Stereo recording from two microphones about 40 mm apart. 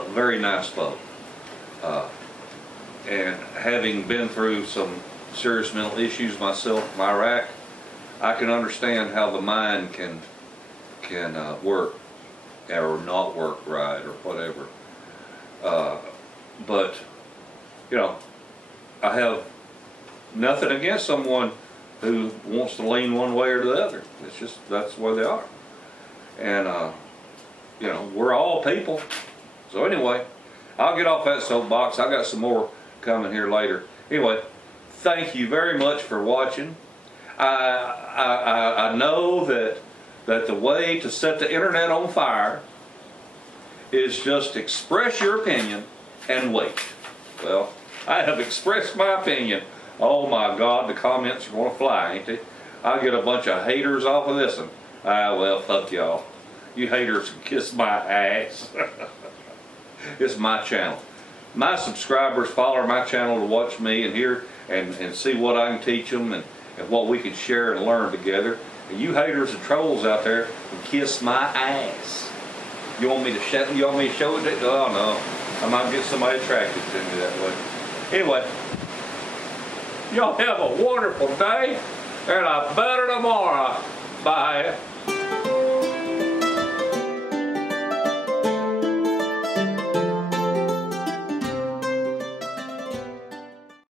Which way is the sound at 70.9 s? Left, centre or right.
Left.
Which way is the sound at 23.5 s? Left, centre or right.
Left.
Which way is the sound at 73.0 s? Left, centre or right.
Left.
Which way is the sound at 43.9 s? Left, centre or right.
Left.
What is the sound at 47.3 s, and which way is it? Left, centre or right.
Speech, left.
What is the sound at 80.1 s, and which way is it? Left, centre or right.
Speech, left.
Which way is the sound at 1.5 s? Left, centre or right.
Left.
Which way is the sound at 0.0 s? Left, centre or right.
Left.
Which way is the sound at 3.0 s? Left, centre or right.
Left.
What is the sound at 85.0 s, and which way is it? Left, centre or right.
Music, centre.